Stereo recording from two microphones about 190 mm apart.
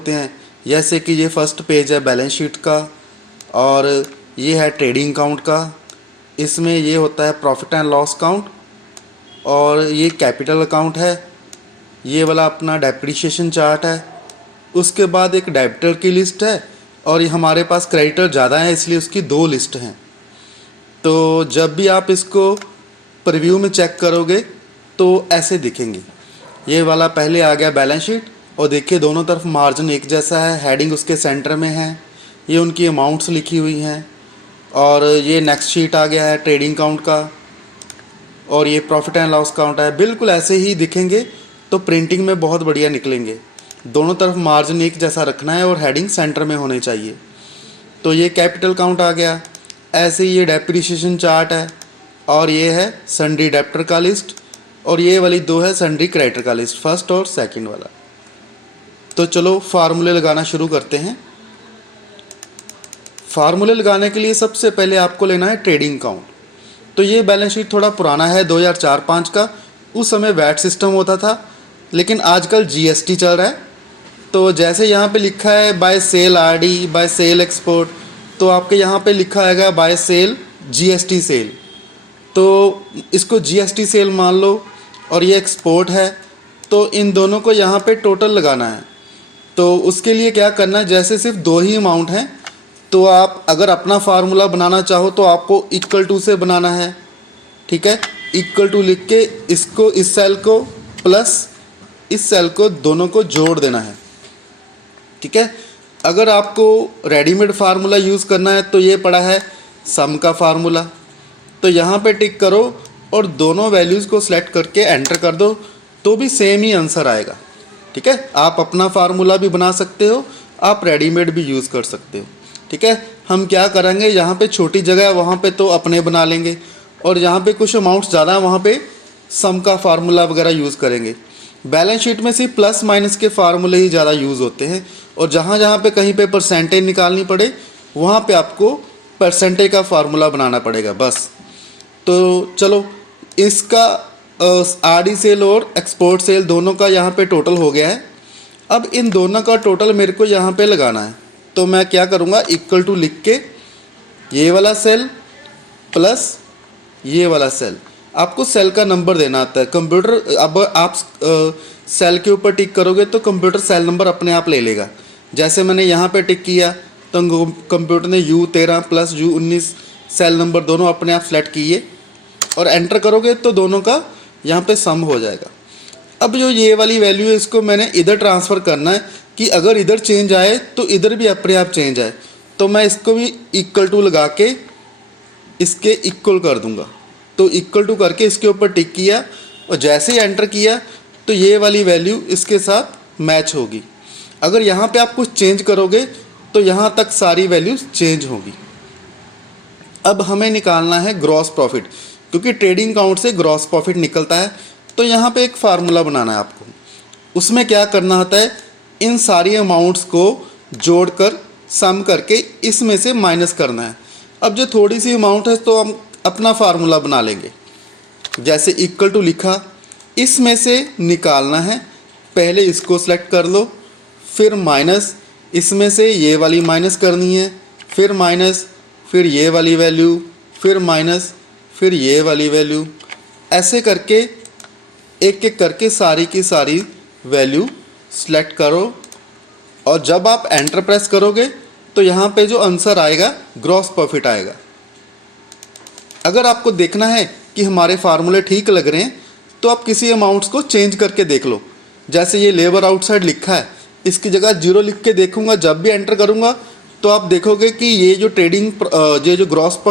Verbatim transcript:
हैं। जैसे कि ये फर्स्ट पेज है बैलेंस शीट का और ये है ट्रेडिंग अकाउंट का। इसमें ये होता है प्रॉफिट एंड लॉस अकाउंट और ये कैपिटल अकाउंट है। ये वाला अपना डेप्रिसिएशन चार्ट है। उसके बाद एक डेबिटर की लिस्ट है और ये हमारे पास क्रेडिटर ज़्यादा है इसलिए उसकी दो लिस्ट हैं। तो जब भी आप इसको प्रीव्यू में चेक करोगे तो ऐसे दिखेंगे। ये वाला पहले आ गया बैलेंस शीट और देखिए दोनों तरफ मार्जिन एक जैसा है, हेडिंग उसके सेंटर में है, ये उनकी अमाउंट्स लिखी हुई हैं। और ये नेक्स्ट शीट आ गया है ट्रेडिंग अकाउंट का और ये प्रॉफिट एंड लॉस अकाउंट है। बिल्कुल ऐसे ही दिखेंगे तो प्रिंटिंग में बहुत बढ़िया निकलेंगे। दोनों तरफ मार्जिन एक जैसा रखना है और हेडिंग सेंटर में होने चाहिए। तो ये कैपिटल अकाउंट आ गया। ऐसे ही ये डेप्रिसिएशन चार्ट है और ये है सन्ड्री डेब्टर का लिस्ट और ये वाली दो है सन्ड्री क्रेडिटर का लिस्ट, फर्स्ट और सेकंड वाला। तो चलो फार्मूले लगाना शुरू करते हैं। फार्मूले लगाने के लिए सबसे पहले आपको लेना है ट्रेडिंग अकाउंट। तो ये बैलेंस शीट थोड़ा पुराना है, दो हज़ार चार पाँच का। उस समय वैट सिस्टम होता था लेकिन आजकल जीएसटी चल रहा है। तो जैसे यहाँ पे लिखा है bye cell RD, bye cell export, तो आपके यहाँ पे लिखा आएगा बाय सेल जीएसटी सेल। तो इसको जीएसटी सेल मान लो और ये एक्सपोर्ट है। तो इन दोनों को यहाँ पे टोटल लगाना है। तो उसके लिए क्या करना है, जैसे सिर्फ दो ही अमाउंट हैं तो आप अगर अपना फार्मूला बनाना चाहो तो आपको इक्वल टू से बनाना है। ठीक है, इक्वल टू लिख के इसको इस सेल को प्लस इस सेल को दोनों को जोड़ देना है। ठीक है, अगर आपको रेडीमेड फार्मूला यूज़ करना है तो ये पड़ा है सम का फार्मूला। तो यहाँ पे टिक करो और दोनों वैल्यूज़ को सिलेक्ट करके एंटर कर दो तो भी सेम ही आंसर आएगा। ठीक है, आप अपना फार्मूला भी बना सकते हो, आप रेडीमेड भी यूज़ कर सकते हो। ठीक है, हम क्या करेंगे, यहाँ पे छोटी जगह है वहाँ पे तो अपने बना लेंगे और यहाँ पे कुछ अमाउंट्स ज़्यादा है वहाँ पे सम का फार्मूला वगैरह यूज़ करेंगे। बैलेंस शीट में सिर्फ प्लस माइनस के फार्मूले ही ज़्यादा यूज़ होते हैं और जहाँ जहाँ पे कहीं पे परसेंटेज निकालनी पड़े वहाँ पे आपको परसेंटेज का फार्मूला बनाना पड़ेगा बस। तो चलो इसका आरडी सेल और एक्सपोर्ट सेल दोनों का यहाँ पे टोटल हो गया है। अब इन दोनों का टोटल मेरे को यहाँ पे लगाना है। तो मैं क्या करूँगा, इक्वल टू लिख के ये वाला सेल प्लस ये वाला सेल, आपको सेल का नंबर देना आता है। कंप्यूटर अब आप आ, सेल के ऊपर टिक करोगे तो कंप्यूटर सेल नंबर अपने आप ले लेगा। जैसे मैंने यहाँ पे टिक किया तो कंप्यूटर ने यू तेरह प्लस यू उन्नीस सेल नंबर दोनों अपने आप सेलेक्ट किए और एंटर करोगे तो दोनों का यहाँ पे सम हो जाएगा। अब जो ये वाली वैल्यू है इसको मैंने इधर ट्रांसफ़र करना है कि अगर इधर चेंज आए तो इधर भी अपने आप चेंज आए। तो मैं इसको भी इक्वल टू लगा के इसके इक्वल कर दूंगा। तो इक्वल टू करके इसके ऊपर टिक किया और जैसे ही एंटर किया तो ये वाली वैल्यू इसके साथ मैच होगी। अगर यहाँ पे आप कुछ चेंज करोगे तो यहाँ तक सारी वैल्यूज चेंज होगी। अब हमें निकालना है ग्रॉस प्रॉफिट, क्योंकि ट्रेडिंग अकाउंट से ग्रॉस प्रॉफिट निकलता है। तो यहाँ पे एक फार्मूला बनाना है आपको। उसमें क्या करना होता है, इन सारी अमाउंट्स को जोड़कर सम करके इसमें से माइनस करना है। अब जो थोड़ी सी अमाउंट है तो हम अपना फार्मूला बना लेंगे। जैसे इक्वल टू लिखा, इसमें से निकालना है, पहले इसको सेलेक्ट कर लो, फिर माइनस, इसमें से ये वाली माइनस करनी है, फिर माइनस, फिर ये वाली वैल्यू, फिर माइनस, फिर ये वाली वैल्यू, ऐसे करके एक एक करके सारी की सारी वैल्यू सेलेक्ट करो। और जब आप एंटर प्रेस करोगे तो यहाँ पे जो आंसर आएगा ग्रॉस प्रॉफिट आएगा। अगर आपको देखना है कि हमारे फार्मूले ठीक लग रहे हैं तो आप किसी अमाउंट्स को चेंज करके देख लो। जैसे ये लेबर आउटसाइड लिखा है, इसकी जगह जीरो लिख के देखूंगा, जब भी एंटर करूंगा तो आप देखोगे कि ये जो ट्रेडिंग ये जो ग्रॉस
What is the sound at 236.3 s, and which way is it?
A man's voice, 30° left (ahead or behind).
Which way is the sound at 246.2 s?
30° left (ahead or behind).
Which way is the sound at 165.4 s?
30° left (ahead or behind).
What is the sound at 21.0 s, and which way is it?
Speech, 30° left (ahead or behind).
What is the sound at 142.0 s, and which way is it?
A man's voice, 30° left (ahead or behind).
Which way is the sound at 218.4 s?
30° left (ahead or behind).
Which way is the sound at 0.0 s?
30° left (ahead or behind).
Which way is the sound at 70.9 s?
25° left (ahead or behind).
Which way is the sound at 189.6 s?
30° left (ahead or behind).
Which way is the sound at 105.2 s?
30° left (ahead or behind).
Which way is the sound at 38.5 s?
30° left (ahead or behind).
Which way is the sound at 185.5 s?
30° left (ahead or behind).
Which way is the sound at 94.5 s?
30° left (ahead or behind).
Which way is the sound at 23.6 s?
30° left (ahead or behind).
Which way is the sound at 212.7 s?
30° left (ahead or behind).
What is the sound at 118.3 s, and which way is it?
A man's voice, 30° left (ahead or behind).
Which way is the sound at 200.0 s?
30° left (ahead or behind).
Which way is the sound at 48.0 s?
30° left (ahead or behind).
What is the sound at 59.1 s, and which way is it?
Speech, 30° left (ahead or behind).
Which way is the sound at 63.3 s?
30° left (ahead or behind).